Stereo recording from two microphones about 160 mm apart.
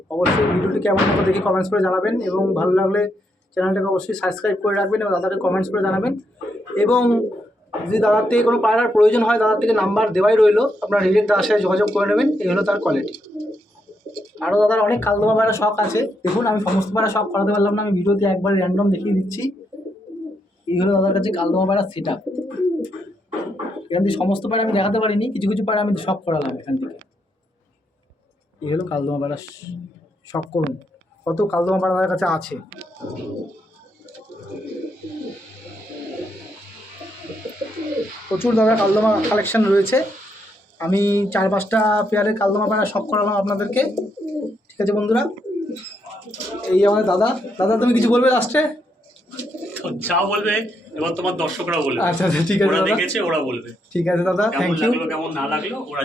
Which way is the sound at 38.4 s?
15° left (ahead or behind).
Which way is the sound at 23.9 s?
30° left (ahead or behind).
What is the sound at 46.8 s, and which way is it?
Speech, 10° left (ahead or behind).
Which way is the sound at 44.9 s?
10° left (ahead or behind).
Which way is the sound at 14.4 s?
5° left (ahead or behind).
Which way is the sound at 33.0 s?
45° right (ahead or behind).